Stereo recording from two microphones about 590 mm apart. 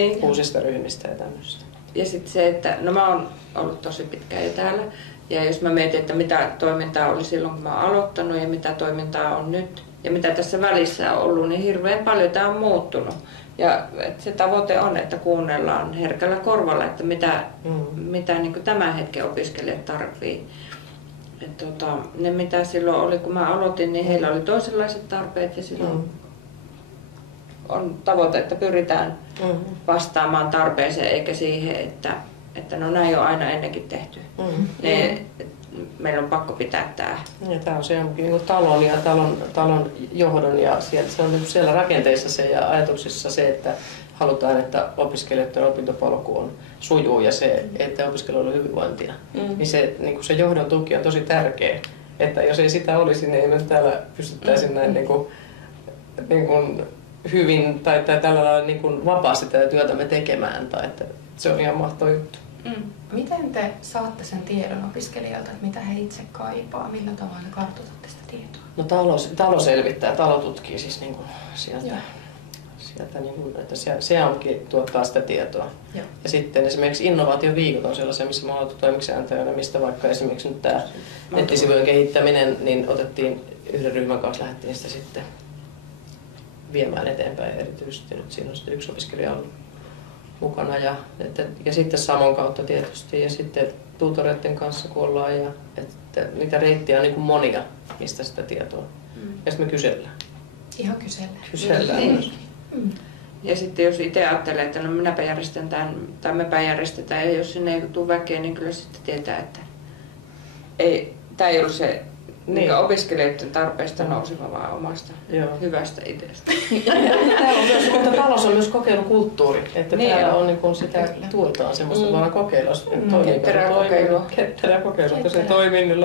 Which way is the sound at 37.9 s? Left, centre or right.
Left.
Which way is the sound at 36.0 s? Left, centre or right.
Right.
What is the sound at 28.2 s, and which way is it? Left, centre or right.
Speech, centre.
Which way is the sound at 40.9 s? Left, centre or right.
Left.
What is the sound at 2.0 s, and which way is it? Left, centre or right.
Speech, right.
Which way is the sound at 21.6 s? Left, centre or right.
Right.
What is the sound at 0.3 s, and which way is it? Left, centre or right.
Speech, left.